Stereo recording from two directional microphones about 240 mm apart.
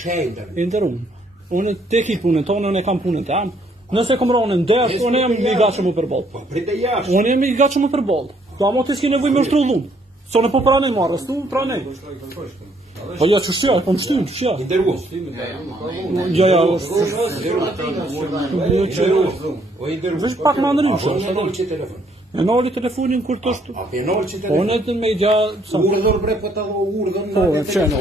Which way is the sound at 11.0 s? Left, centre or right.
Centre.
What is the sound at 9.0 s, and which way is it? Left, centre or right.
A man's voice, right.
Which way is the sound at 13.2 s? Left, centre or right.
Right.